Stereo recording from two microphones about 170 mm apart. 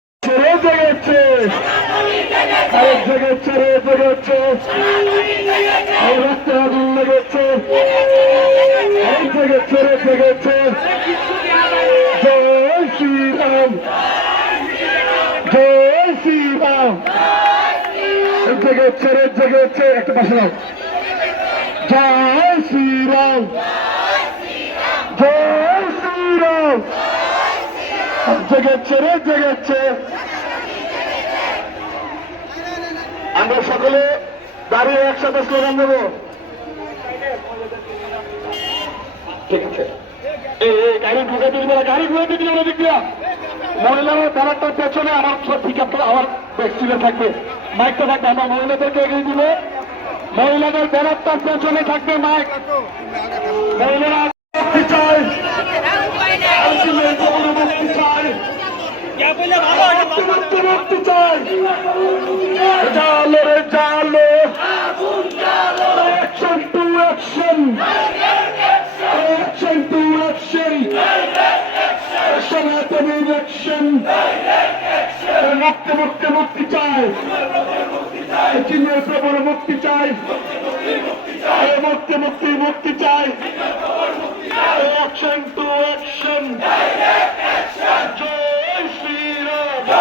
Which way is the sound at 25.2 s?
15° right (ahead or behind).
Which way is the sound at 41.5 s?
35° right (ahead or behind).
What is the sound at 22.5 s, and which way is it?
A man's voice, 60° right (ahead or behind).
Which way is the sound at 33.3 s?
25° right (ahead or behind).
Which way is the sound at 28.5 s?
30° right (ahead or behind).